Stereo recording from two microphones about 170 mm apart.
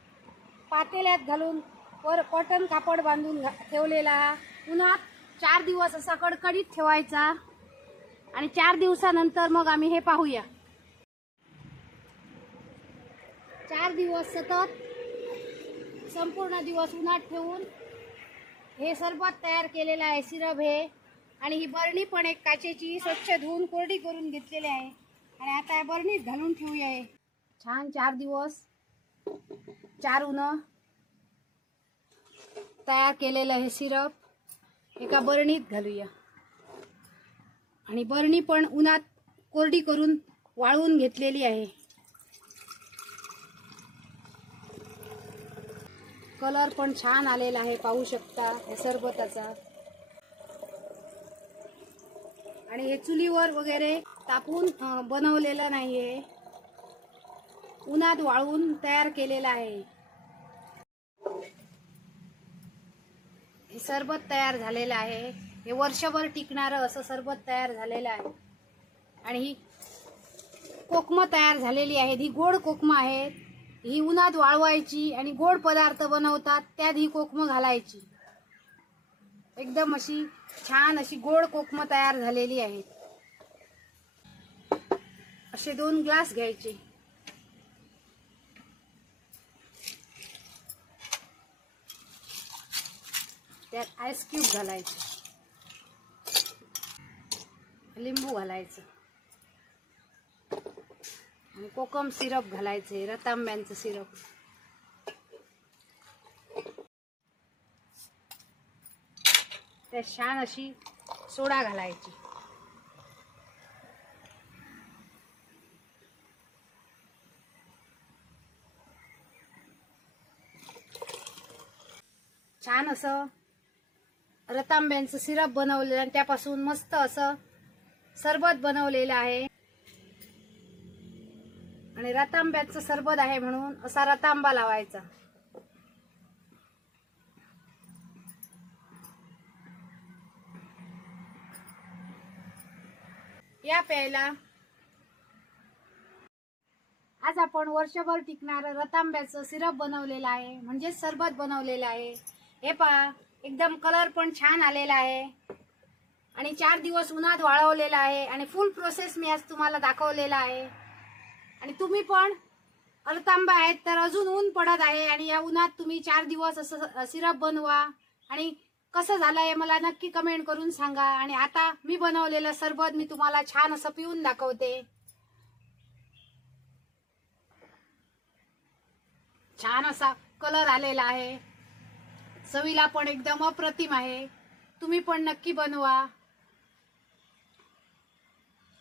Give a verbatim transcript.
पातेल्यात घालून वर कॉटन कापड बांधून ठेवलेला, उन्हात चार दिवस असा कडकडीत ठेवायचा आणि चार दिवसानंतर मग आम्ही हे पाहूया। चार दिवस सतत संपूर्ण दिवस उन्हात ठेवून हे सरबत तयार केलेलं आहे, सिरप हे। आणि ही बरणी पण एक काचेची स्वच्छ धुवून कोरडी करून घेतलेली आहे आणि आता या बरणीत घालून ठेवूया। छान चार दिवस चार उन्ह तयार केलेलं हे सिरप एका बरणीत घालूया आणि बरणी पण उन्हात कोरडी करून वाळवून घेतलेली आहे। कलर पण छान आलेला आहे, पाहू शकता या सरबताचा। आणि हे चुलीवर वगैरे तापून बनवलेलं नाहीये, उन्हात वाळवून तयार केलेलं आहे। हे सरबत तयार झालेलं आहे, हे वर्षभर टिकणारं असं सरबत तयार झालेलं आहे। आणि ही कोकम तयार झालेली आहे, ही गोड कोकम आहे। ही उन्हात वाळवायची आणि गोड पदार्थ बनवतात त्यात ही कोकम घालायची, एकदम अशी छान अशी गोड कोकम तयार झालेली आहे। असे दोन ग्लास घ्यायचे, त्यात आईस क्यूब घालायचे, लिंबू घालायचं आणि कोकम सिरप घालायचे, रतांब्यांचं सिरप। त्यात छान अशी सोडा घालायची, छान असं रतांब्यांचं सिरप बनवलेलं आणि त्यापासून मस्त असं सरबत बनवलेलं आहे। आणि रतांब्याचं सरबत आहे म्हणून असा रतांबा लावायचा। या प्यायला आज आपण वर्षभर टिकणारं रतांब्याचं सिरप बनवलेलं आहे, म्हणजे सरबत बनवलेलं आहे। हे पहा, एकदम कलर पण छान आलेला आहे आणि चार दिवस उन्हात वाळवलेला आहे आणि फुल प्रोसेस मी आज तुम्हाला दाखवलेला आहे। आणि तुम्ही पण रतांबा आहेत तर अजून ऊन पडत आहे आणि या उन्हात तुम्ही चार दिवस असं सिरप बनवा आणि कसं झालं हे मला नक्की कमेंट करून सांगा। आणि आता मी बनवलेलं सरबत मी तुम्हाला छान असं पिऊन दाखवते। छान असा कलर आलेला आहे, चवीला पण एकदम अप्रतिम आहे। तुम्ही पण नक्की बनवा।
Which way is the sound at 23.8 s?
45° right (ahead or behind).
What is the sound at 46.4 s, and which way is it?
Speech, 30° right (ahead or behind).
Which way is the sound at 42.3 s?
40° right (ahead or behind).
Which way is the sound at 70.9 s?
35° right (ahead or behind).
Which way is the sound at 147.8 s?
30° right (ahead or behind).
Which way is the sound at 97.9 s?
Centre (ahead or behind).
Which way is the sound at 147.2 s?
30° right (ahead or behind).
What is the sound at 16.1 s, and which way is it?
A woman's voice, 35° right (ahead or behind).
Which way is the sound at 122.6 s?
15° right (ahead or behind).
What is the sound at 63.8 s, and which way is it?
A woman's voice, centre (ahead or behind).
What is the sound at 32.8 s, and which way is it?
A child's voice, 30° right (ahead or behind).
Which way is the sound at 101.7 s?
Centre (ahead or behind).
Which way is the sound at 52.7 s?
55° right (ahead or behind).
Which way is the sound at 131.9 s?
15° right (ahead or behind).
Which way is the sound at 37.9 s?
40° right (ahead or behind).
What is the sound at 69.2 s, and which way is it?
A woman's voice, centre (ahead or behind).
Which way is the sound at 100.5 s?
20° right (ahead or behind).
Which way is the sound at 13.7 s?
45° right (ahead or behind).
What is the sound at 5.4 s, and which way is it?
A woman's voice, 30° right (ahead or behind).